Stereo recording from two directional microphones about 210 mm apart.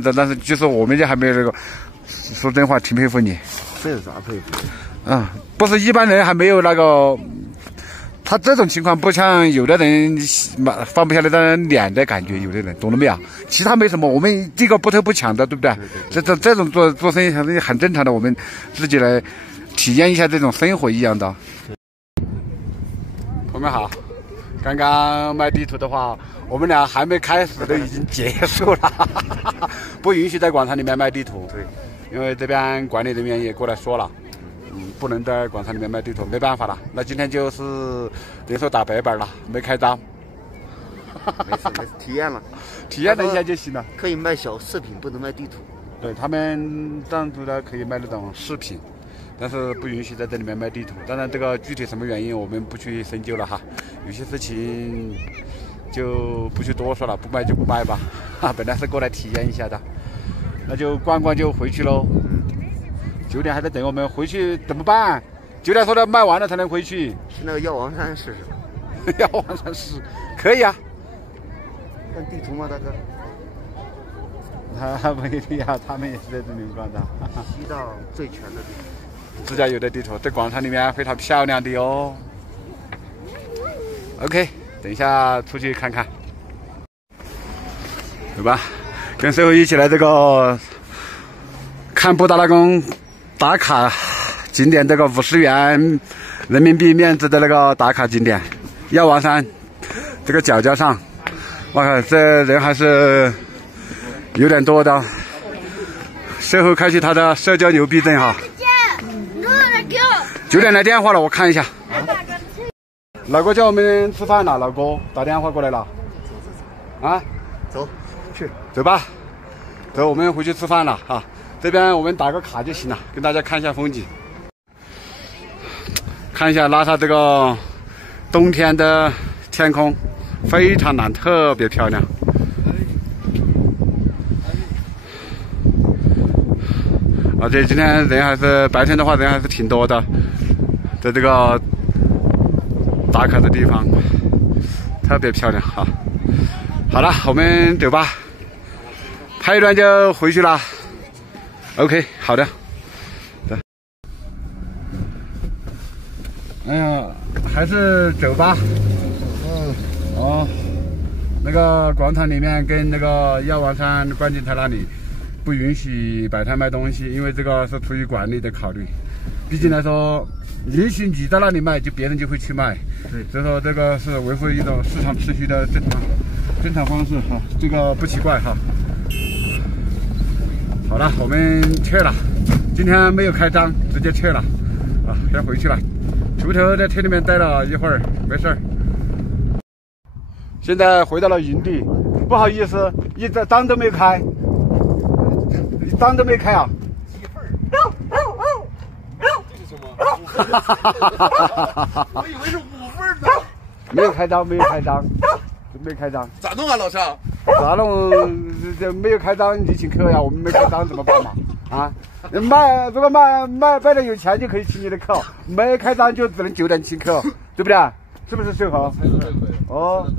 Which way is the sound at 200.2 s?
10° left (ahead or behind).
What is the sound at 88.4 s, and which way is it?
Speech, 10° right (ahead or behind).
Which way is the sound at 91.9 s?
5° right (ahead or behind).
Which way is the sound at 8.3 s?
15° right (ahead or behind).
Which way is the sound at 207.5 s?
10° left (ahead or behind).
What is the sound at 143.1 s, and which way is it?
Speech, centre (ahead or behind).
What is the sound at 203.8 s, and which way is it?
A man's voice, 5° left (ahead or behind).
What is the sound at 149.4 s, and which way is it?
Speech, 5° right (ahead or behind).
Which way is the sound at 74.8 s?
5° left (ahead or behind).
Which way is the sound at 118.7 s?
10° left (ahead or behind).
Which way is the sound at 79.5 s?
5° left (ahead or behind).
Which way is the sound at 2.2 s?
15° right (ahead or behind).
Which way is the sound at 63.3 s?
Centre (ahead or behind).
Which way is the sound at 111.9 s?
25° right (ahead or behind).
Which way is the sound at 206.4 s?
20° right (ahead or behind).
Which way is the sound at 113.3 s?
5° left (ahead or behind).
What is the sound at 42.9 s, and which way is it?
Speech, centre (ahead or behind).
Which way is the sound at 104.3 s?
20° right (ahead or behind).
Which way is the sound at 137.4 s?
Centre (ahead or behind).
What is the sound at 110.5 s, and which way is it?
A man's voice, 5° right (ahead or behind).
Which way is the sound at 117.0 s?
5° left (ahead or behind).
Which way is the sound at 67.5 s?
20° right (ahead or behind).